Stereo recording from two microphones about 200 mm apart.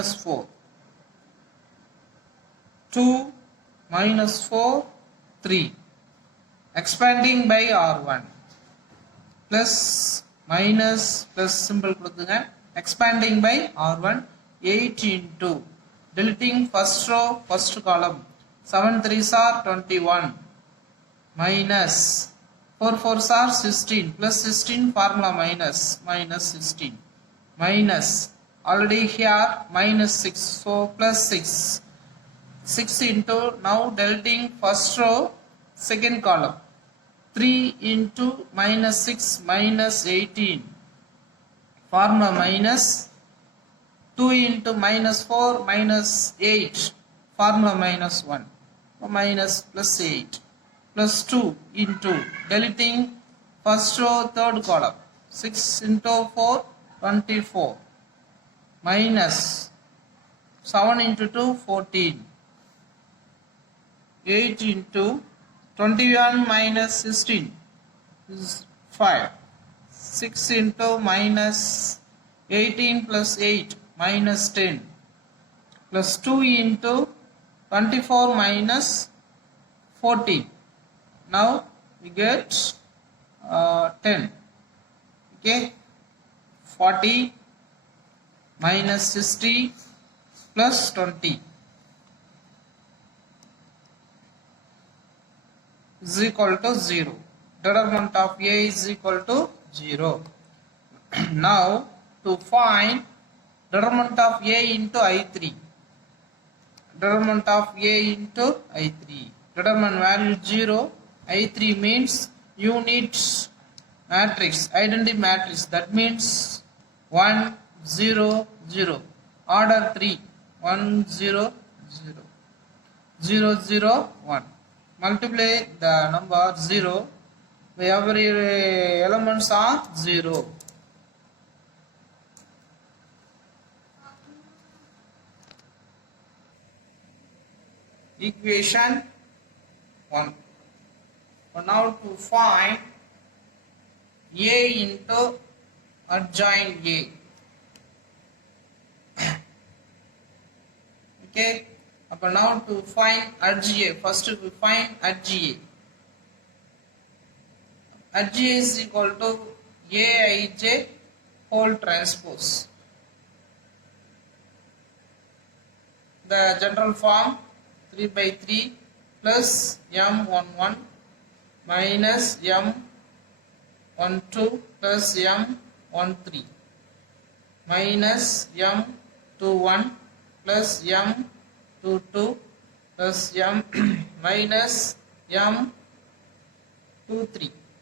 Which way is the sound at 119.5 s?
55° right (ahead or behind).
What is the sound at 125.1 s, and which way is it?
Speech, 55° right (ahead or behind).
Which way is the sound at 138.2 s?
45° right (ahead or behind).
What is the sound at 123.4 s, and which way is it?
Speech, 55° right (ahead or behind).